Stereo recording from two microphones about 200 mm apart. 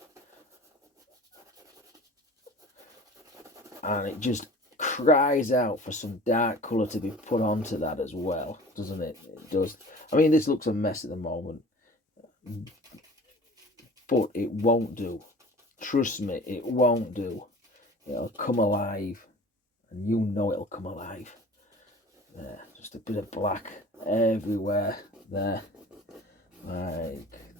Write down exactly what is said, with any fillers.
And it just cries out for some dark colour to be put onto that as well, doesn't it? It does. I mean, this looks a mess at the moment, but it won't do. Trust me, it won't do. It'll come alive, and you know it'll come alive. There, just a bit of black everywhere there, like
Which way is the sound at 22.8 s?
35° left (ahead or behind).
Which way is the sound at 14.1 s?
40° left (ahead or behind).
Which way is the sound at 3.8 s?
40° left (ahead or behind).